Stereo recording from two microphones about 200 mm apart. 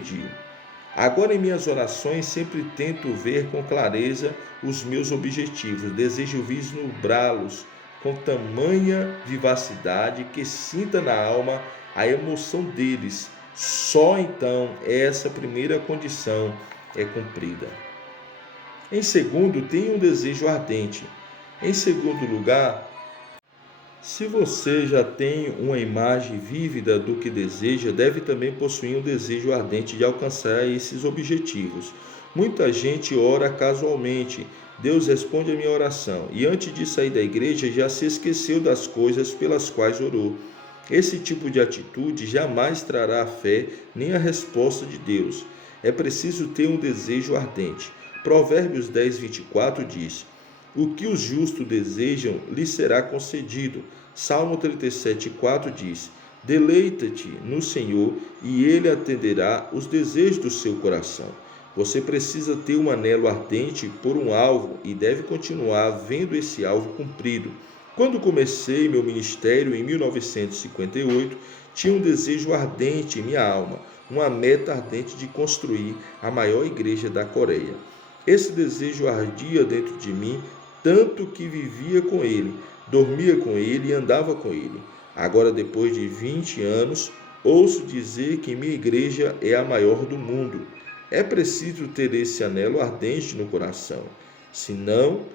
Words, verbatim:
Agora, em minhas orações, sempre tento ver com clareza os meus objetivos. Desejo vislumbrá-los com tamanha vivacidade que sinta na alma a emoção deles. Só então essa primeira condição é cumprida. Em segundo, tenha um desejo ardente. Em segundo lugar, se você já tem uma imagem vívida do que deseja, deve também possuir um desejo ardente de alcançar esses objetivos. Muita gente ora casualmente. Deus responde a minha oração e antes de sair da igreja já se esqueceu das coisas pelas quais orou. Esse tipo de atitude jamais trará a fé nem a resposta de Deus. É preciso ter um desejo ardente. Provérbios dez, vinte e quatro diz: o que os justos desejam lhes será concedido. Salmo trinta e sete, quatro diz: deleita-te no Senhor e Ele atenderá os desejos do seu coração. Você precisa ter um anelo ardente por um alvo e deve continuar vendo esse alvo cumprido. Quando comecei meu ministério em mil novecentos e cinquenta e oito, tinha um desejo ardente em minha alma, uma meta ardente de construir a maior igreja da Coreia. Esse desejo ardia dentro de mim, tanto que vivia com ele, dormia com ele e andava com ele. Agora, depois de vinte anos, ouço dizer que minha igreja é a maior do mundo. É preciso ter esse anelo ardente no coração, senão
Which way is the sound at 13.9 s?
40° left (ahead or behind).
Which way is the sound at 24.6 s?
40° left (ahead or behind).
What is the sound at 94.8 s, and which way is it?
Speech, 45° left (ahead or behind).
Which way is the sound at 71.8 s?
45° left (ahead or behind).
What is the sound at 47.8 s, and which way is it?
Speech, 45° left (ahead or behind).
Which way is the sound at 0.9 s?
45° left (ahead or behind).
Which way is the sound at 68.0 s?
45° left (ahead or behind).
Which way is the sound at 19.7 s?
40° left (ahead or behind).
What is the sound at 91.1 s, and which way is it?
Speech, 45° left (ahead or behind).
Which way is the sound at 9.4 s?
40° left (ahead or behind).